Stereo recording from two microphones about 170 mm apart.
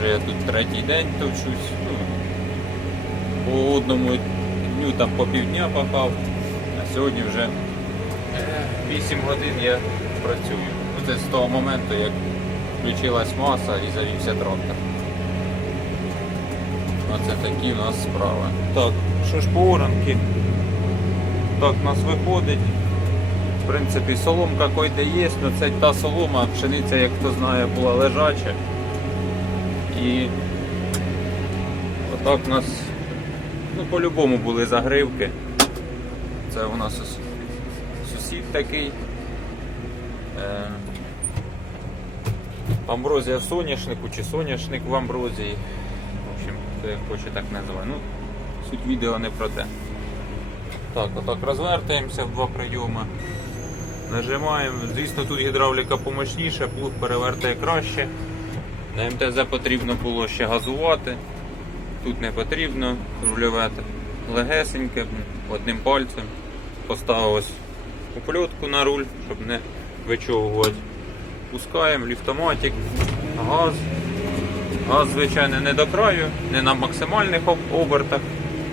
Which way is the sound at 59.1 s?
30° right (ahead or behind).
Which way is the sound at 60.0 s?
15° right (ahead or behind).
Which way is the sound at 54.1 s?
20° right (ahead or behind).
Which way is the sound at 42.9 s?
20° right (ahead or behind).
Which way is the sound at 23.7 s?
15° right (ahead or behind).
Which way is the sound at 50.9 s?
20° right (ahead or behind).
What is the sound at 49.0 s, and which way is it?
Speech, 10° right (ahead or behind).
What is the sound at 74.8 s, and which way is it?
Speech, 10° right (ahead or behind).